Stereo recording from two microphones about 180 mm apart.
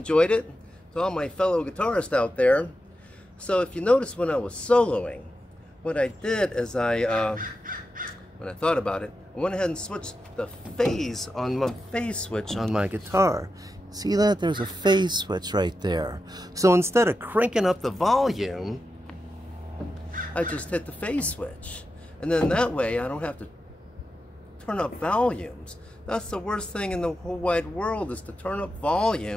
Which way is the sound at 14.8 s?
25° right (ahead or behind).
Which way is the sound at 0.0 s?
5° left (ahead or behind).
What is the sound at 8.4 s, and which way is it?
A man's voice, 5° left (ahead or behind).